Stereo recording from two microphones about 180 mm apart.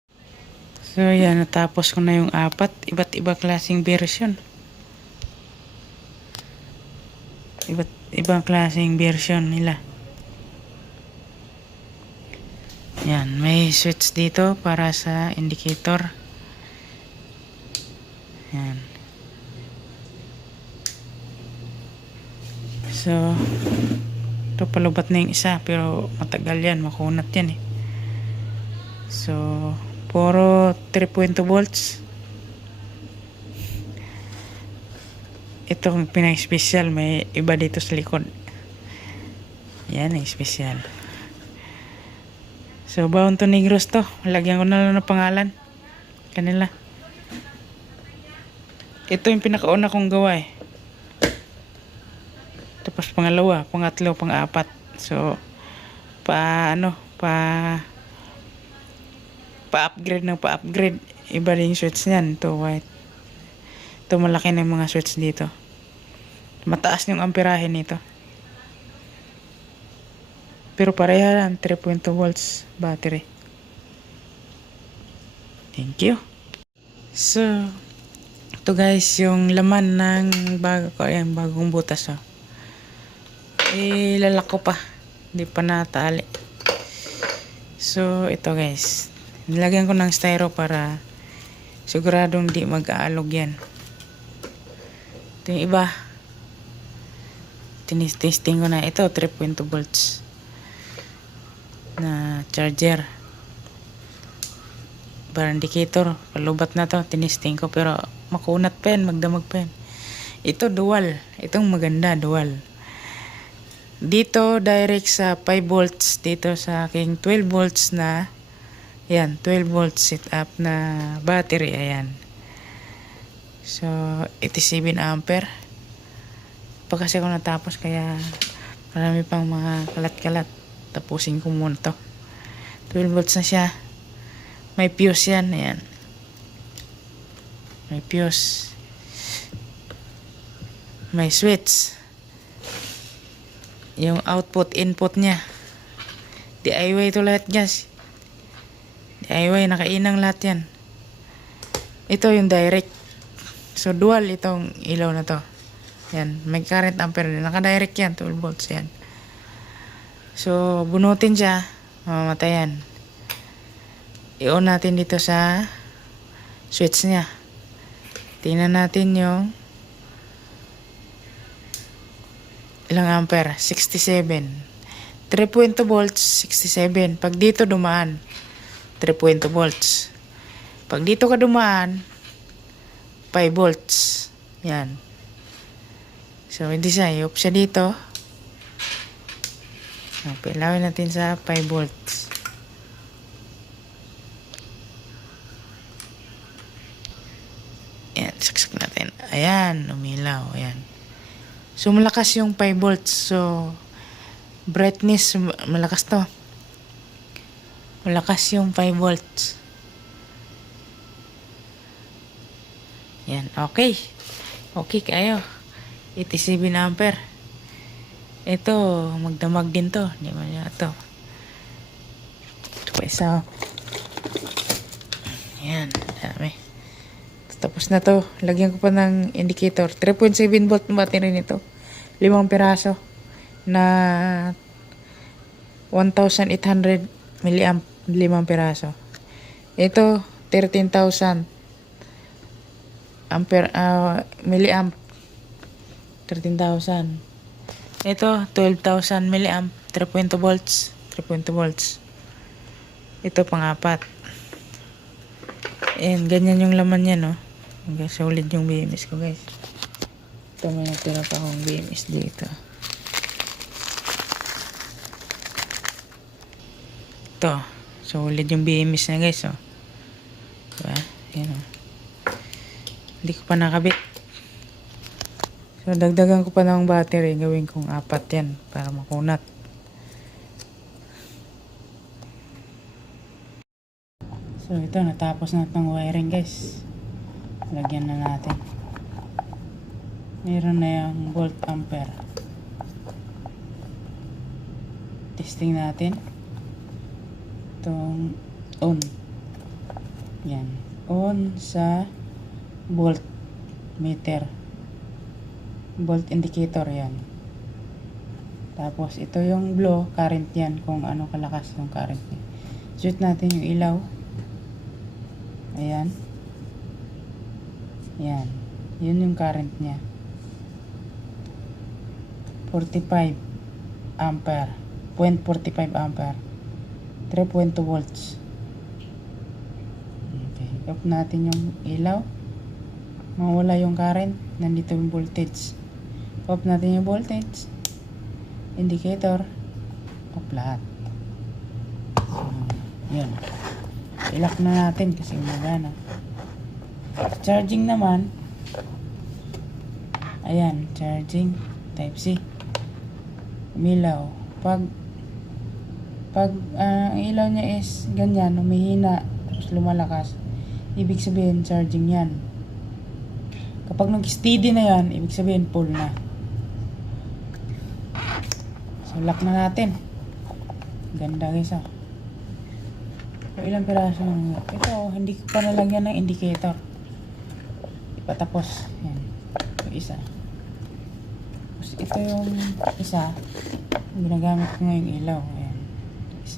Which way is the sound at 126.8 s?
5° left (ahead or behind).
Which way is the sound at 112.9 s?
5° right (ahead or behind).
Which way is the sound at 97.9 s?
5° right (ahead or behind).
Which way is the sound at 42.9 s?
5° left (ahead or behind).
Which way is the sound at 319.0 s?
Centre (ahead or behind).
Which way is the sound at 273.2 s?
Centre (ahead or behind).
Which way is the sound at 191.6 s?
5° left (ahead or behind).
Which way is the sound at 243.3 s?
5° right (ahead or behind).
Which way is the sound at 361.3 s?
Centre (ahead or behind).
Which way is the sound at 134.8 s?
Centre (ahead or behind).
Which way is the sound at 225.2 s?
5° right (ahead or behind).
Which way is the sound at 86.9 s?
Centre (ahead or behind).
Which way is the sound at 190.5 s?
15° left (ahead or behind).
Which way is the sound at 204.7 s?
Centre (ahead or behind).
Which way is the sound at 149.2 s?
5° right (ahead or behind).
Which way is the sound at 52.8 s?
Centre (ahead or behind).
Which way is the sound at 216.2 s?
10° right (ahead or behind).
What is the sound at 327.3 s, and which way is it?
Speech, centre (ahead or behind).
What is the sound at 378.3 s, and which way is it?
A woman's voice, 5° left (ahead or behind).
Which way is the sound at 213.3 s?
15° left (ahead or behind).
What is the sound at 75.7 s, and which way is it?
Speech, centre (ahead or behind).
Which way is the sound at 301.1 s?
Centre (ahead or behind).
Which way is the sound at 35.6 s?
Centre (ahead or behind).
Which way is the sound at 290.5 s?
5° left (ahead or behind).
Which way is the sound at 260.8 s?
65° right (ahead or behind).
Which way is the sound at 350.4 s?
Centre (ahead or behind).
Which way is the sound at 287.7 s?
5° left (ahead or behind).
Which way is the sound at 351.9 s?
Centre (ahead or behind).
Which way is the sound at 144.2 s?
5° right (ahead or behind).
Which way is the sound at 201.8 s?
Centre (ahead or behind).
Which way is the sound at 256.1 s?
5° right (ahead or behind).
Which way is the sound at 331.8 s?
Centre (ahead or behind).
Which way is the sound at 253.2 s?
Centre (ahead or behind).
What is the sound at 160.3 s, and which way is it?
Speech, 5° right (ahead or behind).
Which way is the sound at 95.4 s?
5° right (ahead or behind).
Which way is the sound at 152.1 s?
5° right (ahead or behind).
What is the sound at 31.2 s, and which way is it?
Speech, centre (ahead or behind).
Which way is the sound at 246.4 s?
20° left (ahead or behind).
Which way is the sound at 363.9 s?
5° left (ahead or behind).